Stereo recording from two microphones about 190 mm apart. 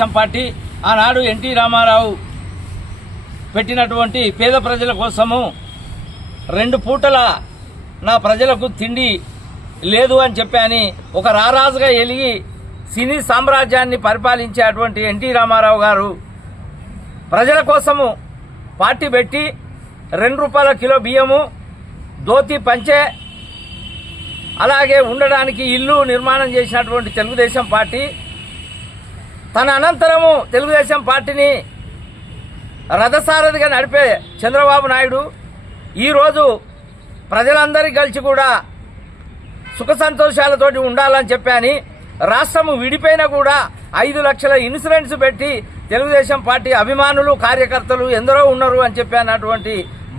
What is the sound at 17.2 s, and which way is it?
A man's voice, 5° right (ahead or behind).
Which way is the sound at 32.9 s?
10° right (ahead or behind).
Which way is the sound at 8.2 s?
5° right (ahead or behind).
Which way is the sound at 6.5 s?
Centre (ahead or behind).